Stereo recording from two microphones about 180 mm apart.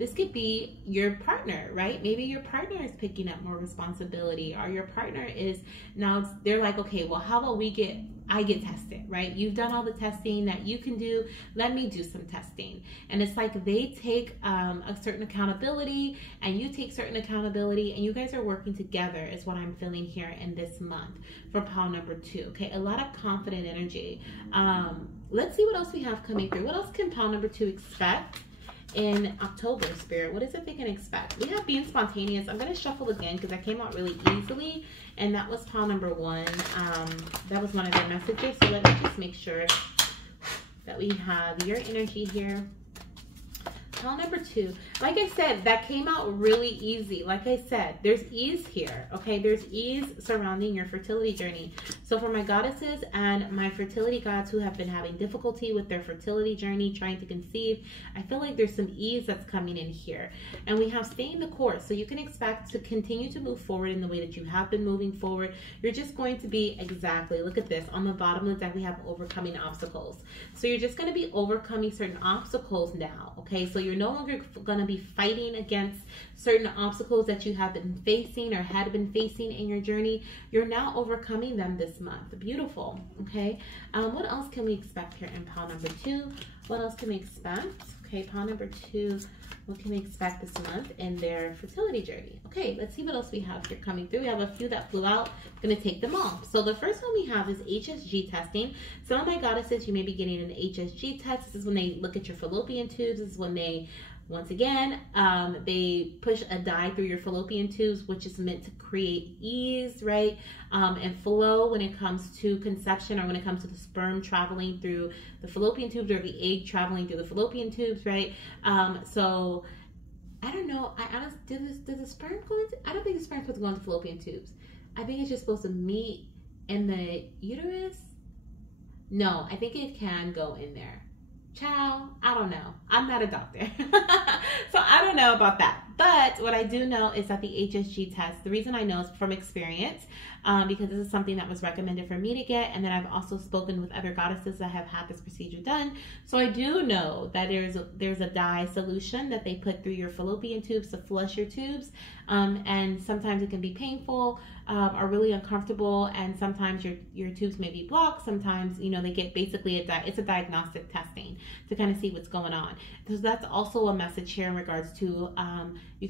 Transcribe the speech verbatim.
This could be your partner, right? Maybe your partner is picking up more responsibility, or your partner is now, they're like, okay, well, how about we get, I get tested, right? You've done all the testing that you can do. Let me do some testing. And it's like they take um, a certain accountability and you take certain accountability, and you guys are working together is what I'm feeling here in this month for pile number two. Okay, a lot of confident energy. Um, let's see what else we have coming through. What else can pile number two expect in October, Spirit? What is it they can expect? We have being spontaneous. I'm going to shuffle again because that came out really easily, and that was pile number one. Um, that was one of their messages. So let me just make sure that we have your energy here. Pile number two, like I said, that came out really easy. Like I said, there's ease here, okay? There's ease surrounding your fertility journey. So for my goddesses and my fertility gods who have been having difficulty with their fertility journey, trying to conceive, I feel like there's some ease that's coming in here. And we have staying the course. So you can expect to continue to move forward in the way that you have been moving forward. You're just going to be exactly, look at this. On the bottom of the deck, we have overcoming obstacles. So you're just going to be overcoming certain obstacles now, okay? So you're You're no longer going to be fighting against certain obstacles that you have been facing or had been facing in your journey. You're now overcoming them this month. Beautiful. Okay. Um, what else can we expect here in pile number two? What else can we expect? Okay, pile number two. What can we expect this month in their fertility journey? Okay, let's see what else we have here coming through. We have a few that flew out. I'm going to take them all. So the first one we have is H S G testing. Some of my goddesses, you may be getting an H S G test. This is when they look at your fallopian tubes. This is when they, once again, um, they push a dye through your fallopian tubes, which is meant to create ease, right? Um, and flow when it comes to conception, or when it comes to the sperm traveling through the fallopian tubes, or the egg traveling through the fallopian tubes, right? Um, so I don't know. I honestly, did this, does the sperm go into, I don't think the sperm is supposed to go into fallopian tubes. I think it's just supposed to meet in the uterus. No, I think it can go in there. Ciao, I don't know. I'm not a doctor. So I don't know about that. But what I do know is that the H S G test, the reason I know is from experience, um, because this is something that was recommended for me to get, and then I've also spoken with other goddesses that have had this procedure done. So I do know that there's a, there's a dye solution that they put through your fallopian tubes to flush your tubes, um, and sometimes it can be painful um, or really uncomfortable, and sometimes your your tubes may be blocked. Sometimes, you know, they get basically a di it's a diagnostic testing to kind of see what's going on. So that's also a message here in regards to um, you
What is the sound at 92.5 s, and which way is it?
A woman's voice, 45° left (ahead or behind).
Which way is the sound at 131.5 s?
50° left (ahead or behind).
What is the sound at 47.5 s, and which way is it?
Speech, 50° left (ahead or behind).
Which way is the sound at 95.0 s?
45° left (ahead or behind).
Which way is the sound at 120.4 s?
50° left (ahead or behind).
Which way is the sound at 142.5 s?
45° left (ahead or behind).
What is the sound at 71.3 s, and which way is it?
A woman's voice, 50° left (ahead or behind).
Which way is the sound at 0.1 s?
50° left (ahead or behind).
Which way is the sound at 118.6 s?
45° left (ahead or behind).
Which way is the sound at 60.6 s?
45° left (ahead or behind).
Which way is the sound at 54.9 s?
50° left (ahead or behind).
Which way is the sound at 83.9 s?
45° left (ahead or behind).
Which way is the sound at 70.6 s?
45° left (ahead or behind).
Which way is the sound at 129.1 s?
50° left (ahead or behind).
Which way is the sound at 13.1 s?
50° left (ahead or behind).